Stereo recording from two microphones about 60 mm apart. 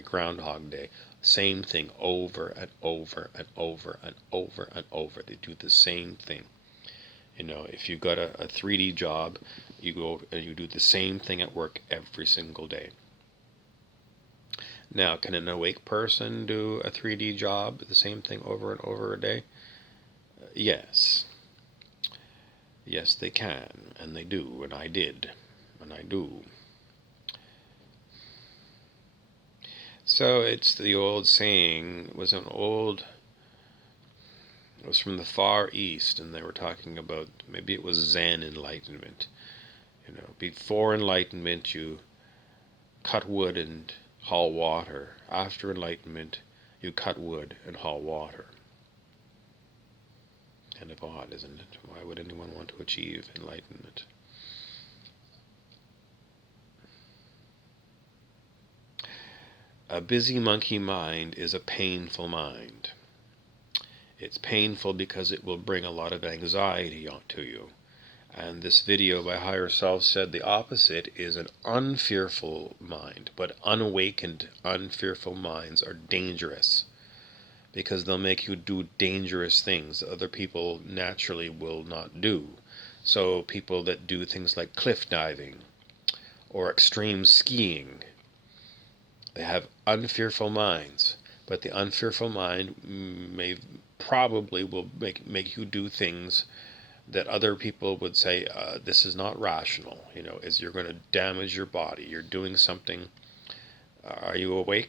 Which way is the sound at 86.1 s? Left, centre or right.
Left.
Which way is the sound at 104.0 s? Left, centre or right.
Left.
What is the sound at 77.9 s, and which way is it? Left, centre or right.
Speech, left.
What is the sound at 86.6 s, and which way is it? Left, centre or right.
Speech, left.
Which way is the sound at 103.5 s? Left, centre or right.
Left.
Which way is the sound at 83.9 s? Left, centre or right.
Left.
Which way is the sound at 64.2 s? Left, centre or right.
Left.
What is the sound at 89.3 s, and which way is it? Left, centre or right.
Speech, left.